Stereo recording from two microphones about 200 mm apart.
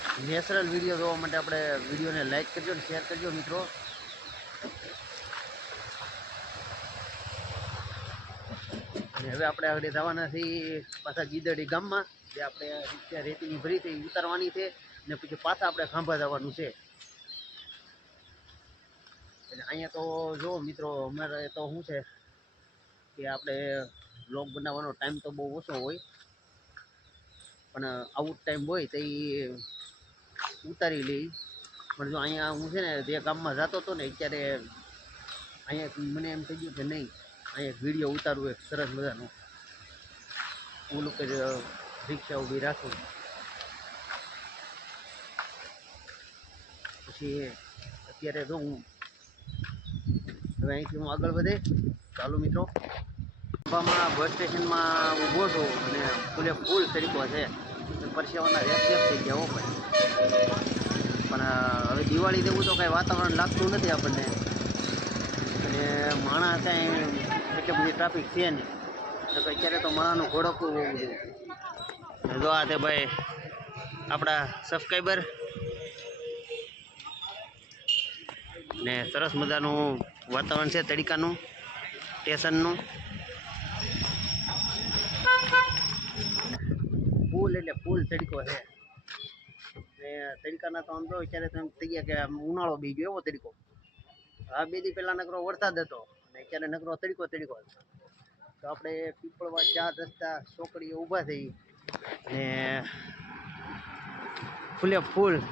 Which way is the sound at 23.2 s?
5° left (ahead or behind).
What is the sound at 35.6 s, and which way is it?
Speech, 15° left (ahead or behind).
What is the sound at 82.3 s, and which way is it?
A man's voice, 10° left (ahead or behind).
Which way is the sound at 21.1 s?
Centre (ahead or behind).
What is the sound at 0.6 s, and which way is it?
Speech, 55° right (ahead or behind).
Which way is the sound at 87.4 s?
10° left (ahead or behind).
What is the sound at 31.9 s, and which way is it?
Speech, 5° right (ahead or behind).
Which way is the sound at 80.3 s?
20° left (ahead or behind).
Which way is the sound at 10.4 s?
20° right (ahead or behind).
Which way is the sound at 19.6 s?
5° left (ahead or behind).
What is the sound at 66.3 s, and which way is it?
A man's voice, 15° left (ahead or behind).